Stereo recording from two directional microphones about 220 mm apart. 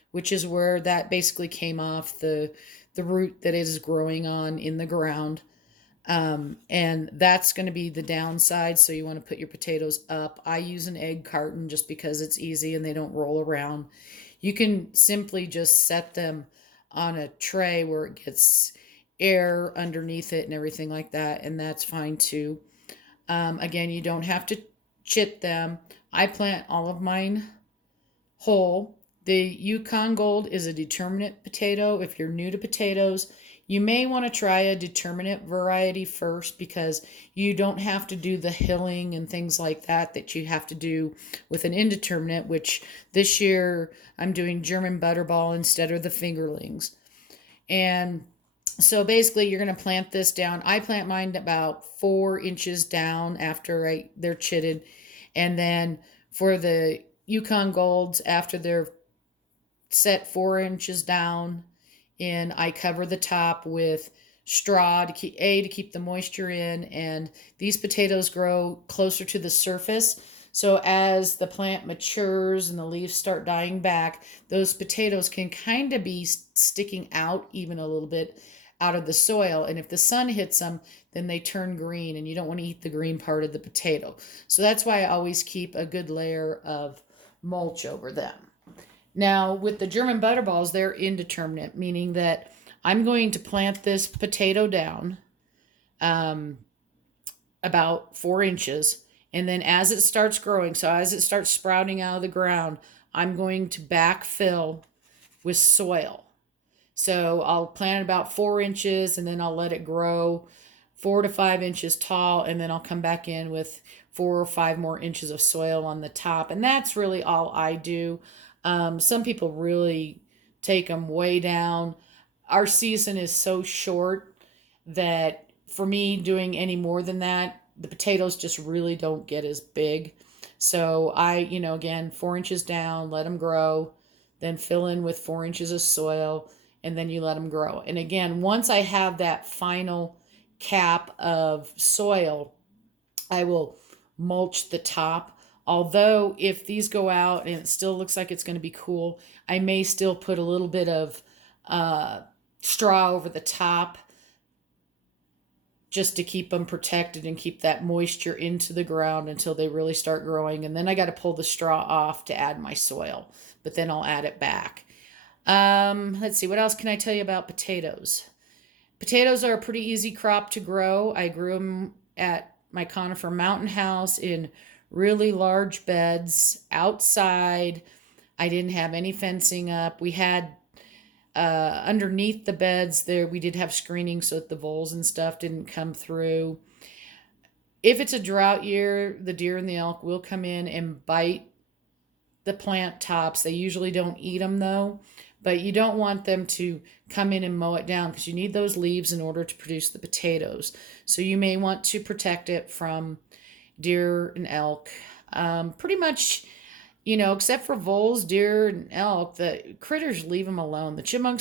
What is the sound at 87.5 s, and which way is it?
Speech, 15° left (ahead or behind).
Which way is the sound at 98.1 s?
35° right (ahead or behind).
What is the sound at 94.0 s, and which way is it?
Speech, 35° right (ahead or behind).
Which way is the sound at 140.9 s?
30° right (ahead or behind).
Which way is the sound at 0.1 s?
35° left (ahead or behind).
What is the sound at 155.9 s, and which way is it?
Speech, 35° right (ahead or behind).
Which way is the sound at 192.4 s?
35° right (ahead or behind).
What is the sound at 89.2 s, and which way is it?
Speech, 15° right (ahead or behind).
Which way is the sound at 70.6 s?
25° left (ahead or behind).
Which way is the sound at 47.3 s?
45° left (ahead or behind).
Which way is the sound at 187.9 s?
35° right (ahead or behind).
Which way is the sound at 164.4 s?
35° right (ahead or behind).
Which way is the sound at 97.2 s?
35° right (ahead or behind).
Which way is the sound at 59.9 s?
40° left (ahead or behind).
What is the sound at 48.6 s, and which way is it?
Speech, 35° left (ahead or behind).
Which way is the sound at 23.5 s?
40° left (ahead or behind).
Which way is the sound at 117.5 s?
35° right (ahead or behind).